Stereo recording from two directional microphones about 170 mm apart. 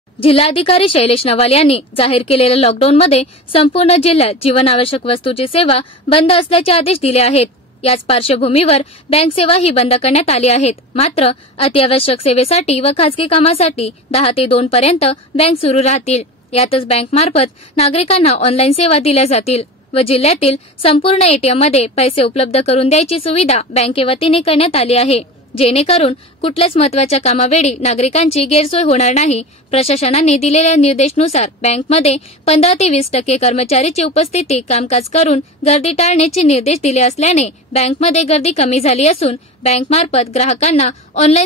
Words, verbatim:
जिल्हाधिकारी शैलेश नवाल यांनी जाहीर केलेल्या लॉकडाऊनमध्ये संपूर्ण जिल्ह्यात जीवनावश्यक वस्तूची सेवा बंद असल्याचे आदेश दिले आहेत। याच पार्श्वभूमीवर बँक सेवा ही बंद करण्यात आली आहेत। मात्र अत्यावश्यक सेवेसाठी व खासगी कामासाठी दहा ते दोन पर्यंत बँक सुरू राहतील। यातच बँकमार्फत नागरिकांना ऑनलाईन सेवा दिल्या जातील व जिल्ह्यातील संपूर्ण एटीएममध्ये पैसे उपलब्ध करून द्यायची सुविधा बँकेवतीने करण्यात आली आहे, जेणेकरून कुठल्याच महत्वाच्या कामावेळी नागरिकांची गैरसोय होणार नाही। प्रशासनाने दिलेल्या निर्देशानुसार बँकमध्ये पंधरा ते वीस टक्के कर्मचारीची उपस्थिती कामकाज करून गर्दी टाळण्याचे निर्देश दिले असल्याने बँकमध्ये गर्दी कमी झाली असून बँकमार्फत ग्राहकांना ऑनलाईन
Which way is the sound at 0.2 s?
35° left (ahead or behind).